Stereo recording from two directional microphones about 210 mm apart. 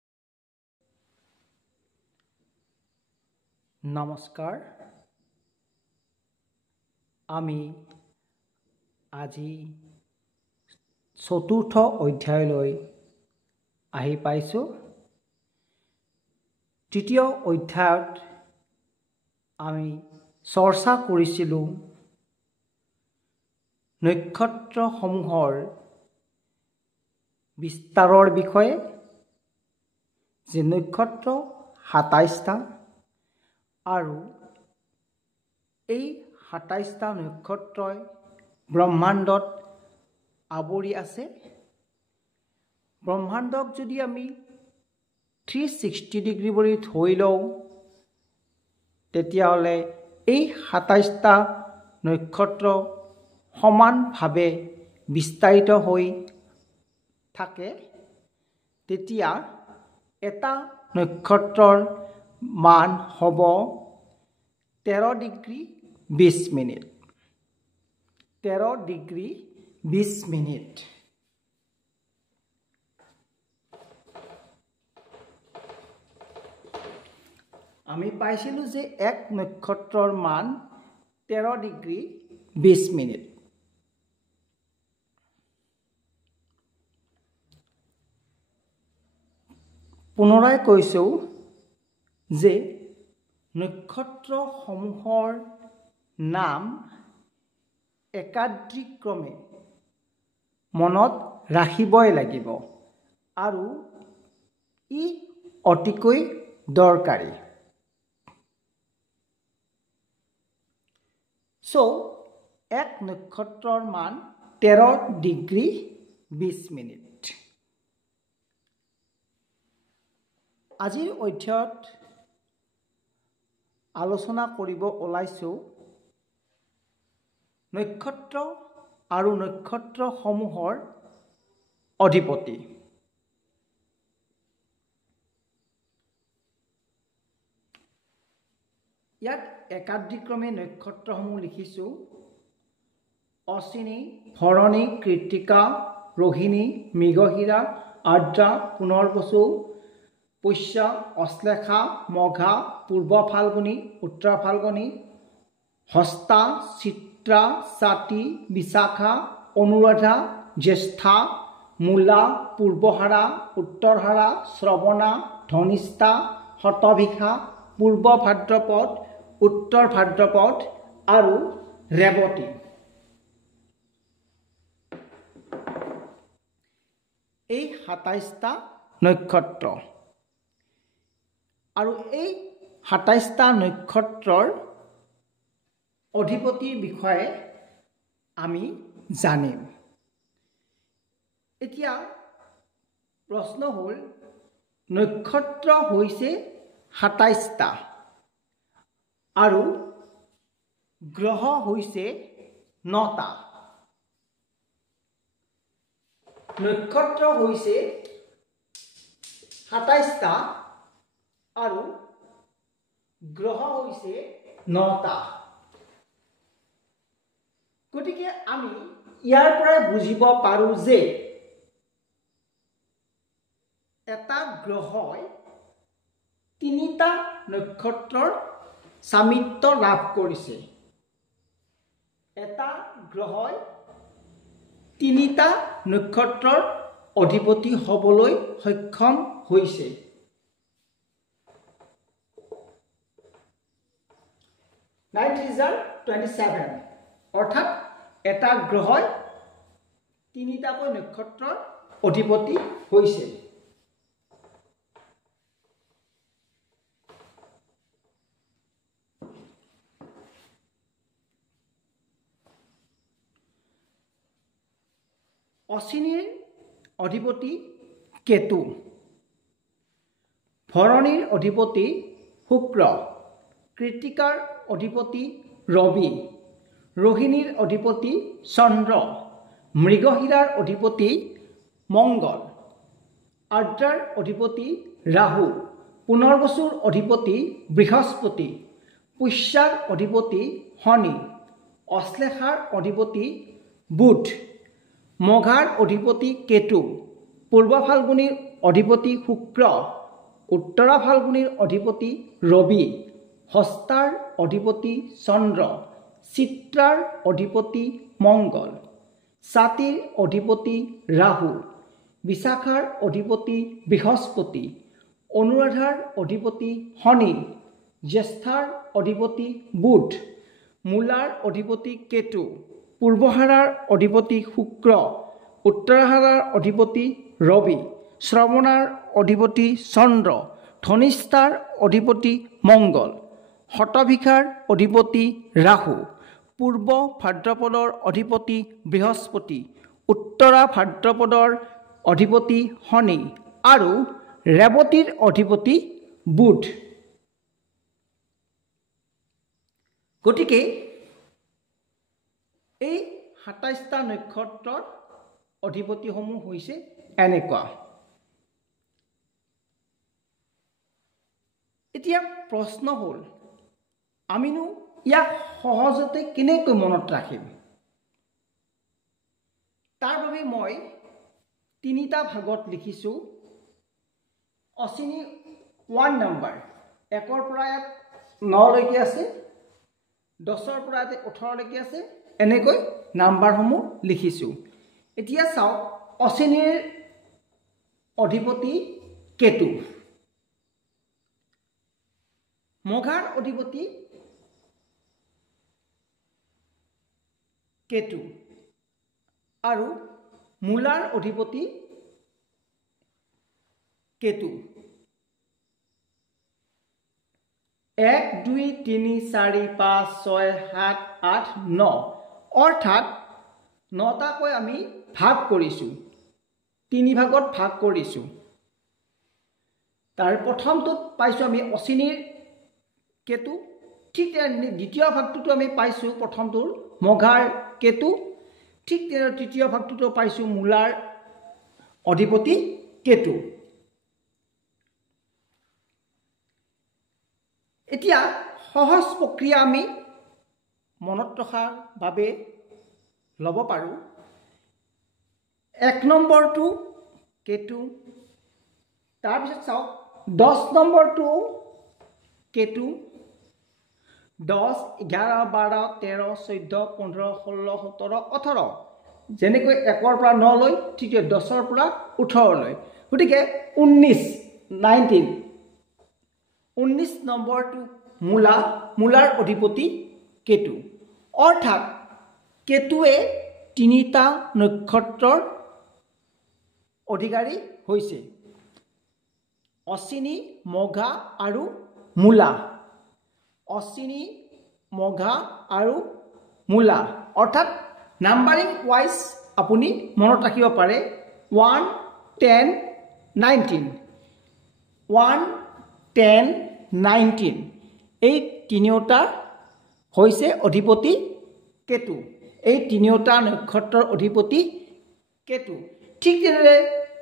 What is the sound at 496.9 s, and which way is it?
A woman's voice, 20° right (ahead or behind).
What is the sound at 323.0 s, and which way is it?
A man's voice, 55° right (ahead or behind).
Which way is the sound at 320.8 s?
50° right (ahead or behind).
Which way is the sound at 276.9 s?
55° right (ahead or behind).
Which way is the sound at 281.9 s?
35° right (ahead or behind).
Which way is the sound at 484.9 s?
30° right (ahead or behind).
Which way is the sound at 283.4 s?
55° right (ahead or behind).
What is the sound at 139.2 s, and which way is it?
Speech, 45° right (ahead or behind).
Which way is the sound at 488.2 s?
45° right (ahead or behind).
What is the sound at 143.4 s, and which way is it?
Speech, 55° right (ahead or behind).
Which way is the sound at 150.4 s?
55° right (ahead or behind).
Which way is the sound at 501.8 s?
15° right (ahead or behind).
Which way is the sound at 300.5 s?
50° right (ahead or behind).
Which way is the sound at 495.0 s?
40° right (ahead or behind).